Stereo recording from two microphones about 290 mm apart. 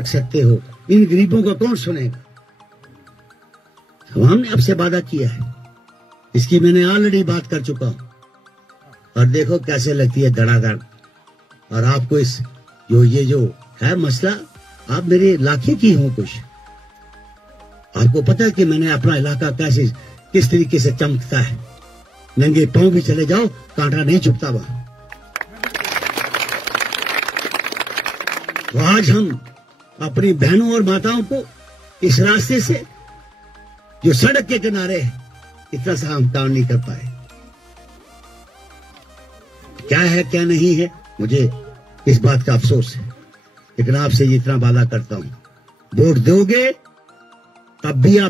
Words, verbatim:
सकते हो, इन गरीबों को कौन सुनेगा? तो हमने आपसे वादा किया है, इसकी मैंने ऑलरेडी बात कर चुका हूं, और देखो कैसे लगती है धड़ाधड़। और आपको इस जो ये जो है मसला, आप मेरे इलाके की हो, कुछ आपको पता है कि मैंने अपना इलाका कैसे किस तरीके से चमकता है, नंगे पांव भी चले जाओ कांटा नहीं चुभता वहां। तो आज हम अपनी बहनों और माताओं को इस रास्ते से जो सड़क के किनारे है, इतना सा हम काम नहीं कर पाए। क्या है क्या नहीं है, मुझे इस बात का अफसोस है, लेकिन आपसे इतना वादा करता हूं, वोट दोगे तब भी आप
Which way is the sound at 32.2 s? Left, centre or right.
Centre.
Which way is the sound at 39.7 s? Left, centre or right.
Centre.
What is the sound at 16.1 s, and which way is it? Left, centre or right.
Speech, centre.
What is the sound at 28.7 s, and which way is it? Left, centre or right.
Speech, centre.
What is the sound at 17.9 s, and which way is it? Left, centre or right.
Speech, centre.